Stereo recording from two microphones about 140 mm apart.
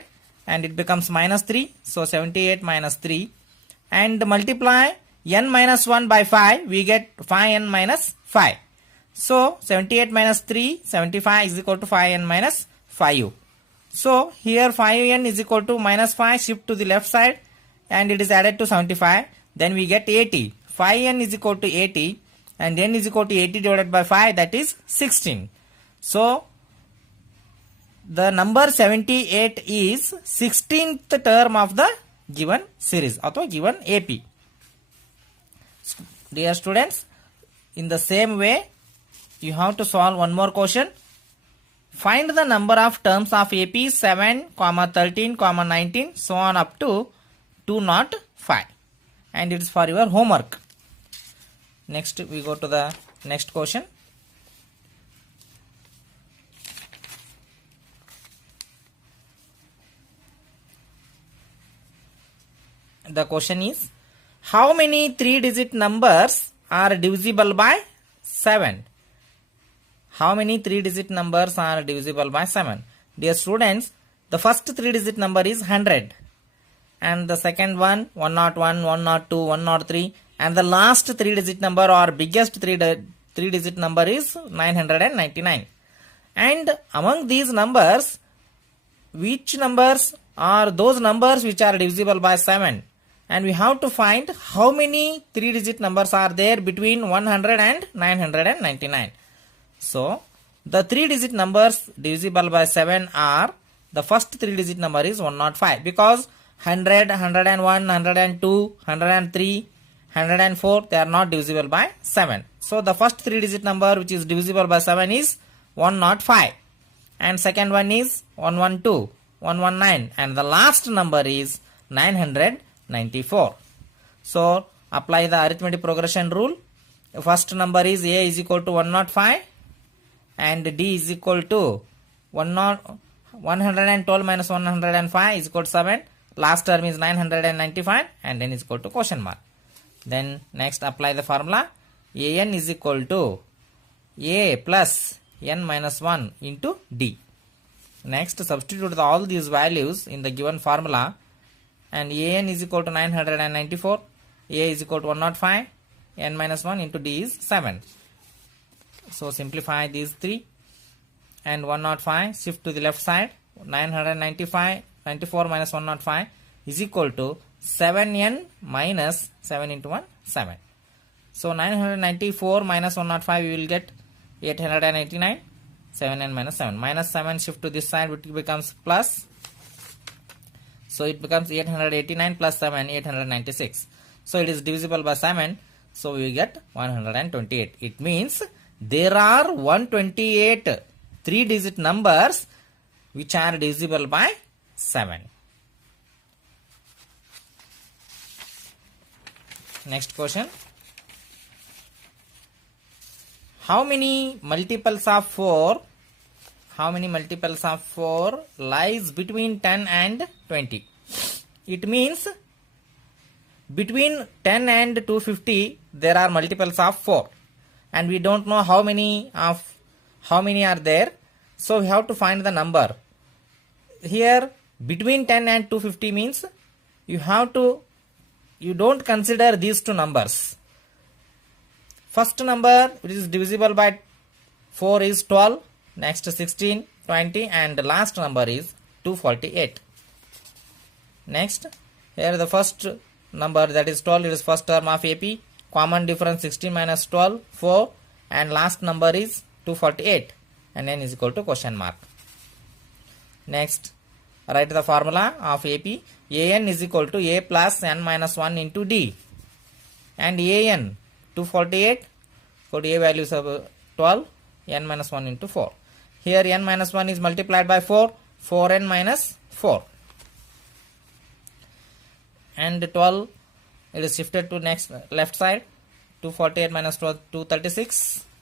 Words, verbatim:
and it becomes minus three. So seventy-eight minus three, and multiply n minus one by five, we get five n minus five. So seventy-eight minus three, seventy-five is equal to five n minus five. So here five n is equal to minus five, shift to the left side, and it is added to seventy-five. Then we get eighty. five n is equal to eighty, and n is equal to eighty divided by five, that is sixteen. So the number seventy-eight is sixteenth term of the given series or given A P. Dear students, in the same way, you have to solve one more question. Find the number of terms of A P seven, thirteen, nineteen, so on up to two hundred five. And it is for your homework. Next, we go to the next question. The question is, how many three-digit numbers are divisible by seven? How many three-digit numbers are divisible by seven? Dear students, the first three-digit number is one hundred. And the second one, one oh one, one oh two, one oh three. And the last three-digit number or biggest three-digit number is nine hundred ninety-nine. And among these numbers, which numbers are those numbers which are divisible by seven? And we have to find how many three-digit numbers are there between one hundred and nine hundred ninety-nine. So, the three-digit numbers divisible by seven are, the first three-digit number is one oh five, because one hundred, one oh one, one oh two, one oh three, one oh four, they are not divisible by seven. So, the first three-digit number which is divisible by seven is one oh five. And second one is one twelve, one nineteen, and the last number is nine hundred ninety-four. So, apply the arithmetic progression rule. The first number is A is equal to one oh five and D is equal to one hundred twelve minus one hundred five is equal to seven. Last term is nine hundred ninety-five and n is equal to question mark. Then next apply the formula. A n is equal to A plus n minus one into D. Next substitute all these values in the given formula. And A n is equal to nine hundred ninety-four, A is equal to one oh five, n minus one into D is seven. So simplify these three, and one oh five, shift to the left side, nine hundred ninety-five, ninety-four minus one oh five is equal to seven n minus seven into one, seven. So nine hundred ninety-four minus one oh five, we will get eight hundred eighty-nine, seven n minus seven. Minus seven, shift to this side, which becomes plus. So it becomes eight hundred eighty-nine plus seven, eight hundred ninety-six. So it is divisible by seven. So we get one hundred twenty-eight. It means there are one hundred twenty-eight three-digit numbers which are divisible by seven. Next question. How many multiples of four How many multiples of four lies between ten and twenty? It means between ten and two hundred fifty there are multiples of four, and we don't know how many of how many are there. So we have to find the number. Here between ten and two hundred fifty means you have to you don't consider these two numbers. First number which is divisible by four is twelve. Next sixteen, twenty, and the last number is two hundred forty-eight. Next, here the first number, that is twelve, it is first term of A P. Common difference sixteen minus twelve, four, and last number is two hundred forty-eight, and n is equal to question mark. Next, write the formula of A P. A n is equal to A plus n minus one into D, and A n two hundred forty-eight, for A values of twelve, n minus one into four. Here n minus one is multiplied by four, four n minus four. And twelve, it is shifted to next left side, two hundred forty-eight minus twelve, two hundred thirty-six.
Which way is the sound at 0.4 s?
20° right (ahead or behind).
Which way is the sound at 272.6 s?
25° right (ahead or behind).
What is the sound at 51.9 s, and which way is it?
Speech, 15° right (ahead or behind).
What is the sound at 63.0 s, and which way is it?
A woman's voice, 15° right (ahead or behind).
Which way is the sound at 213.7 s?
20° right (ahead or behind).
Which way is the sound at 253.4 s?
25° right (ahead or behind).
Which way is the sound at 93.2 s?
20° right (ahead or behind).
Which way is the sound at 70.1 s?
15° right (ahead or behind).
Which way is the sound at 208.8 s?
25° right (ahead or behind).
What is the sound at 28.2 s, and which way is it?
A woman's voice, 20° right (ahead or behind).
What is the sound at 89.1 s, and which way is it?
Speech, 20° right (ahead or behind).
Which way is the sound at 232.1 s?
25° right (ahead or behind).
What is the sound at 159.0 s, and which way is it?
Speech, 25° right (ahead or behind).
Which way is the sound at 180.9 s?
25° right (ahead or behind).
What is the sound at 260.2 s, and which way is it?
Speech, 25° right (ahead or behind).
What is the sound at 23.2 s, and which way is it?
A woman's voice, 20° right (ahead or behind).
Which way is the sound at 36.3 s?
20° right (ahead or behind).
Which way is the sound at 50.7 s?
20° left (ahead or behind).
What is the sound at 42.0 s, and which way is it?
Speech, 15° right (ahead or behind).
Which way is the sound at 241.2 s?
25° right (ahead or behind).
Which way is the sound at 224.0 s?
20° right (ahead or behind).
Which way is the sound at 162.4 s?
25° right (ahead or behind).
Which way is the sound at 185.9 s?
25° right (ahead or behind).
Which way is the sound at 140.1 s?
20° right (ahead or behind).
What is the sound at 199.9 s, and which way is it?
Speech, 25° right (ahead or behind).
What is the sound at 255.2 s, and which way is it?
Speech, 25° right (ahead or behind).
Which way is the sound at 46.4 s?
10° right (ahead or behind).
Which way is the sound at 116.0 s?
25° right (ahead or behind).